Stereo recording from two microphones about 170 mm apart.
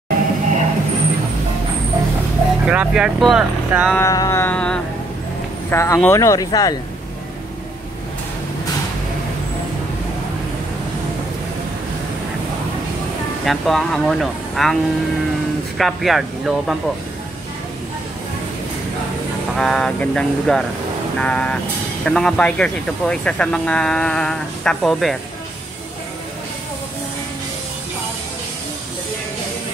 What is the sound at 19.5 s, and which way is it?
Speech, centre (ahead or behind).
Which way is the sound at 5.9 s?
15° left (ahead or behind).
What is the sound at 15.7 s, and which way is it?
Speech, centre (ahead or behind).